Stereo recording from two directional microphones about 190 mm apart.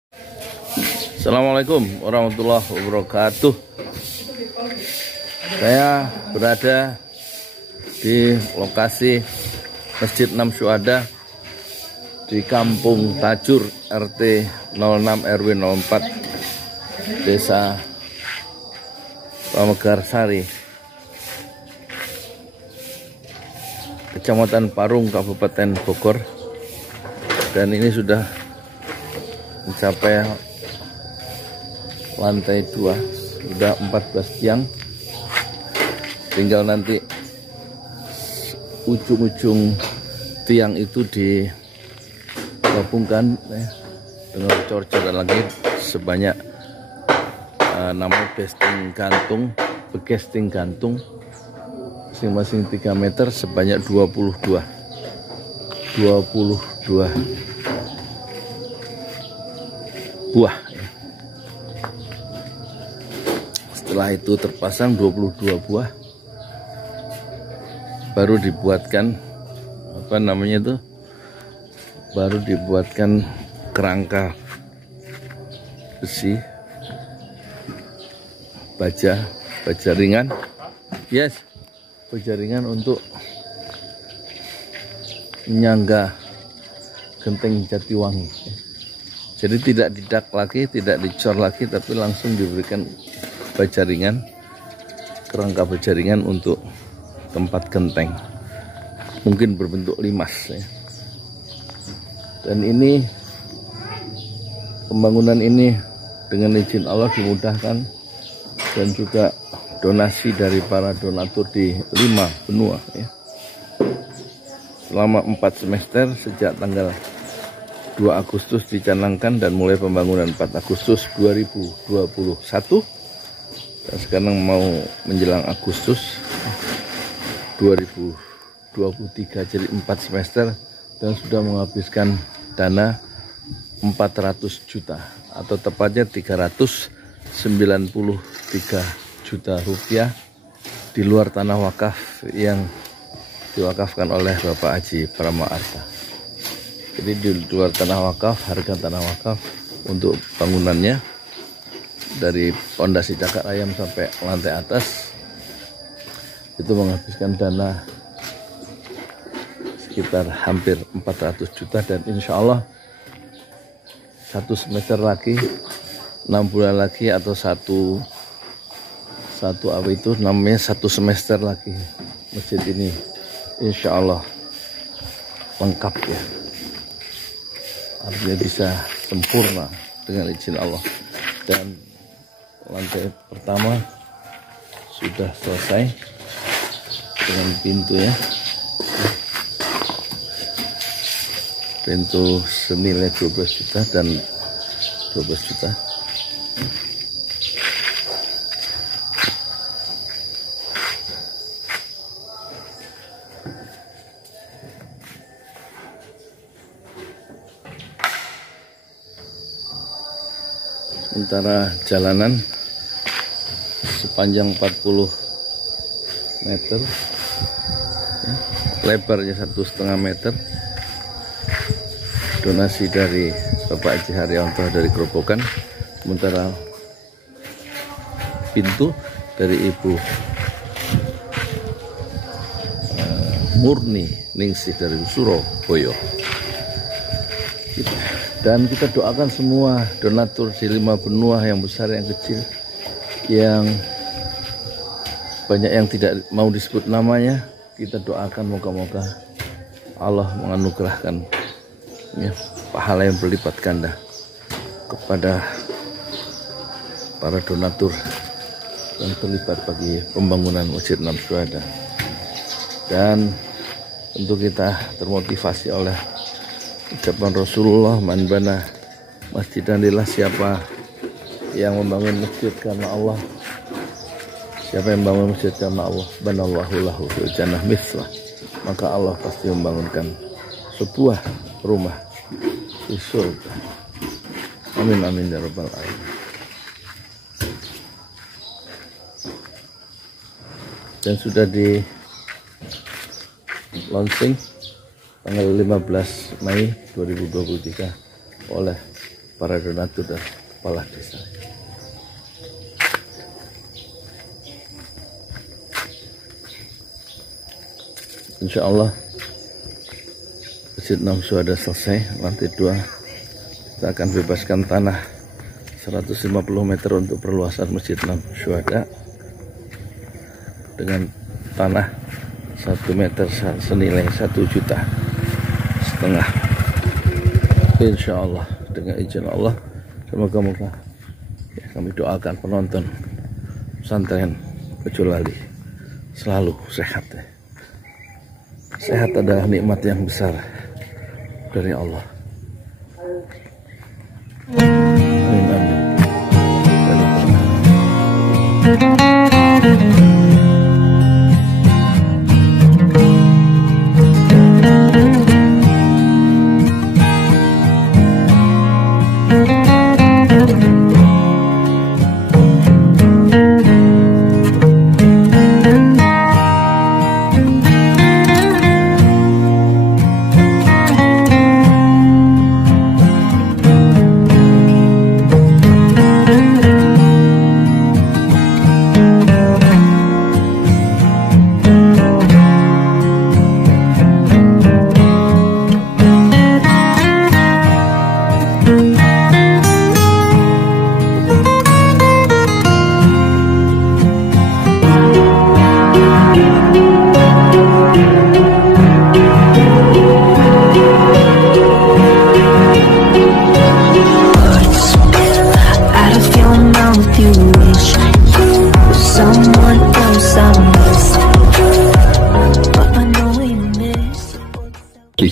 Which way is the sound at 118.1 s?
10° left (ahead or behind).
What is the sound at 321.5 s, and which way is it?
Speech, 5° right (ahead or behind).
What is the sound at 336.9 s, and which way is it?
A man's voice, 10° right (ahead or behind).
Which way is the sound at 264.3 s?
15° right (ahead or behind).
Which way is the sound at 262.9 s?
15° right (ahead or behind).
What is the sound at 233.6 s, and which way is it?
Speech, 15° right (ahead or behind).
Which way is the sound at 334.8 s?
10° right (ahead or behind).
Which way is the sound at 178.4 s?
15° right (ahead or behind).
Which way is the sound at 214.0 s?
25° right (ahead or behind).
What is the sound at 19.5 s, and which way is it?
Speech, 15° right (ahead or behind).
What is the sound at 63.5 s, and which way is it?
Speech, 20° right (ahead or behind).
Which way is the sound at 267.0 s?
15° right (ahead or behind).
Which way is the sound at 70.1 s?
20° right (ahead or behind).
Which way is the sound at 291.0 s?
10° left (ahead or behind).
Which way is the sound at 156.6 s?
20° right (ahead or behind).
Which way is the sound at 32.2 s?
25° right (ahead or behind).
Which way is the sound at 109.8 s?
10° left (ahead or behind).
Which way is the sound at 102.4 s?
15° left (ahead or behind).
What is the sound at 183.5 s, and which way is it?
Speech, 35° right (ahead or behind).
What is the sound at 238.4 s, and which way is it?
Speech, 15° right (ahead or behind).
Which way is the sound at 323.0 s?
5° right (ahead or behind).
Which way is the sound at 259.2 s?
25° right (ahead or behind).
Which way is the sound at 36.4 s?
25° right (ahead or behind).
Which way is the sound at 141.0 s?
15° right (ahead or behind).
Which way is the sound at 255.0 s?
15° right (ahead or behind).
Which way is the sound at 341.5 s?
10° right (ahead or behind).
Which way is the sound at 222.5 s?
Centre (ahead or behind).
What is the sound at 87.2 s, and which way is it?
Speech, 15° right (ahead or behind).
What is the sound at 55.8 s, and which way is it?
Speech, centre (ahead or behind).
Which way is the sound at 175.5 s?
10° right (ahead or behind).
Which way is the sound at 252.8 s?
10° right (ahead or behind).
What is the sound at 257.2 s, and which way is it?
Speech, 20° right (ahead or behind).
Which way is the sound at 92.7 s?
10° right (ahead or behind).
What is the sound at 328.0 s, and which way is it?
A man's voice, 5° right (ahead or behind).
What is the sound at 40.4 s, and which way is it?
Speech, 30° right (ahead or behind).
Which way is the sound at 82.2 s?
15° right (ahead or behind).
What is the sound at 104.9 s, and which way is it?
Speech, 20° left (ahead or behind).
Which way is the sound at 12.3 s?
5° right (ahead or behind).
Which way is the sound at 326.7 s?
35° left (ahead or behind).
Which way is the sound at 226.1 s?
25° right (ahead or behind).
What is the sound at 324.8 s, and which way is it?
Speech, 15° right (ahead or behind).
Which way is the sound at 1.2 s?
5° right (ahead or behind).